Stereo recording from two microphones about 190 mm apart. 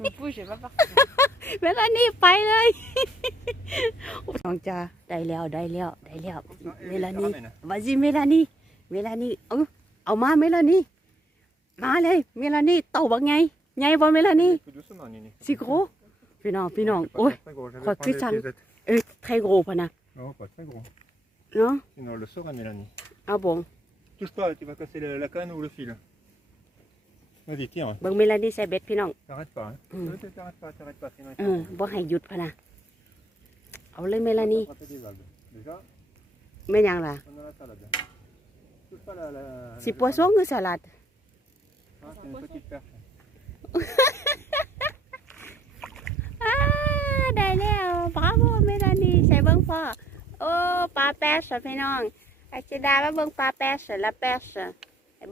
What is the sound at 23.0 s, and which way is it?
Speech, 15° left (ahead or behind).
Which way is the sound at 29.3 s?
35° left (ahead or behind).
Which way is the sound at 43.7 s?
15° left (ahead or behind).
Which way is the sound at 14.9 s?
5° right (ahead or behind).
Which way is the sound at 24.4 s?
15° right (ahead or behind).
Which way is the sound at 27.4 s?
30° left (ahead or behind).